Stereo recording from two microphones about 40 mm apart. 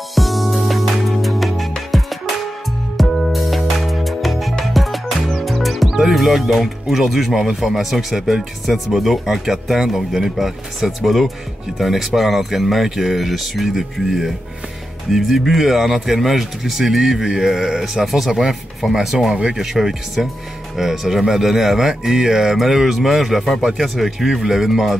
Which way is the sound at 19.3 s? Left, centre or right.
Right.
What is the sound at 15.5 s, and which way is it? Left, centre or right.
Speech, centre.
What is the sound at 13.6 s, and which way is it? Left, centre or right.
Speech, centre.